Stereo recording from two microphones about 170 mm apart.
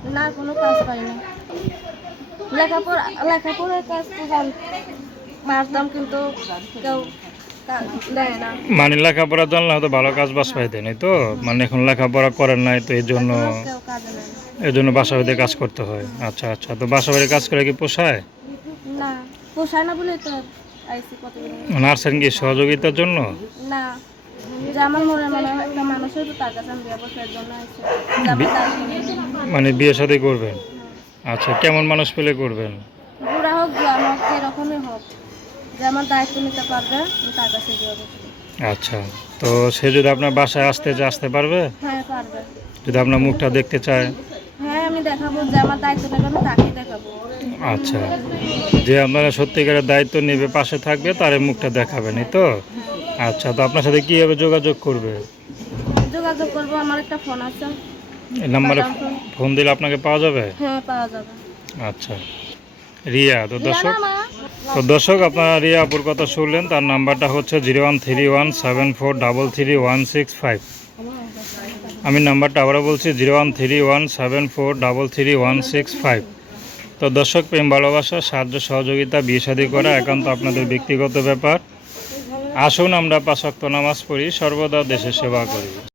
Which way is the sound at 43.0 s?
5° left (ahead or behind).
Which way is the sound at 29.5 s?
5° left (ahead or behind).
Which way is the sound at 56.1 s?
10° right (ahead or behind).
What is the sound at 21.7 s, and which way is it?
Speech, 5° left (ahead or behind).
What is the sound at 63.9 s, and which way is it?
A child's voice, 25° right (ahead or behind).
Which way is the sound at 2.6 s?
25° right (ahead or behind).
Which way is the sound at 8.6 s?
5° left (ahead or behind).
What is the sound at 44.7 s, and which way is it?
Speech, 10° right (ahead or behind).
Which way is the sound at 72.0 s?
5° right (ahead or behind).